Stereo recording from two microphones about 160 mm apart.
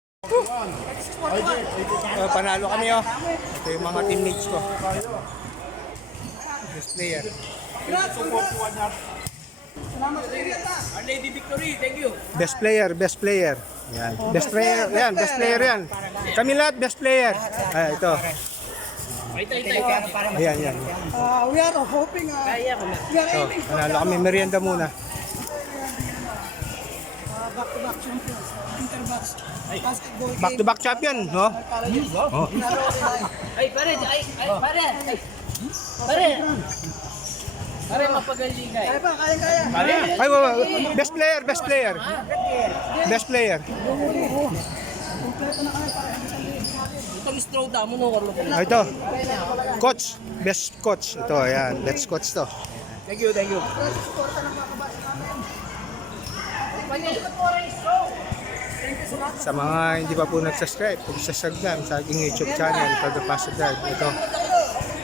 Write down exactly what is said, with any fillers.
Uh, panalo kami oh. Ito yung mga teammates ko. This player. Lady Victory, thank you. Best player, best player. Yan. Best player, yan, best player yan. Kami lahat best player. Ah, ito. Ayan, yan. Uh, we are hoping uh, we are aiming for panalo kami merienda muna. Back to back champions. Interbox. Back to back champion, no? Oh. Ay, pare, ay, ay, pare. Pare. Pare mapagaling kay. Ay pa, kaya kaya. Pare. Ay, best player, best player. Best player. Kompleto na kami pare. Itong straw damo no warlo. Ay ito. Coach, best coach. Ito, ayan, let's coach to. Thank you, thank you. Suporta ng mga kabasa namin. Sa mga hindi pa po nag-subscribe, kung subscribe sa aking YouTube channel, Pagpapasok Drive. Ito.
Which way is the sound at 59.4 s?
5° left (ahead or behind).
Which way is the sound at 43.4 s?
Centre (ahead or behind).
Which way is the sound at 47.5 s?
80° right.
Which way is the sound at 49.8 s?
5° left (ahead or behind).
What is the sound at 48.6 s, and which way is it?
Speech, 10° right (ahead or behind).